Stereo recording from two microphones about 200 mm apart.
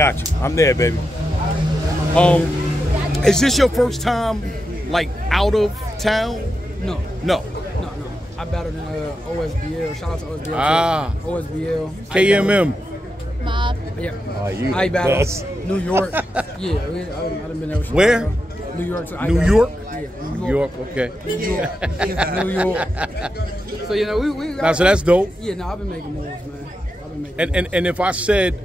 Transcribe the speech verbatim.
Got you. I'm there, baby. Um, is this your first time, like, out of town? No. No. No, no. I battled in uh, O S B L. Shout out to O S B L. Ah. O S B L. K M M. Mob. Yeah. Oh, you I battled New York. Yeah. I, I done been there with Where? Chicago. New York. So I New York? Yeah. New York. York. Okay. New York. Yeah, New York. So, you know, we... we now, so that's dope. Yeah, no, I've been making moves, man. I've been making and, moves. And, and if I said...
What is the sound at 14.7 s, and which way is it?
A man's voice, 5° left (ahead or behind).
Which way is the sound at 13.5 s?
25° right (ahead or behind).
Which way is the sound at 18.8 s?
10° left (ahead or behind).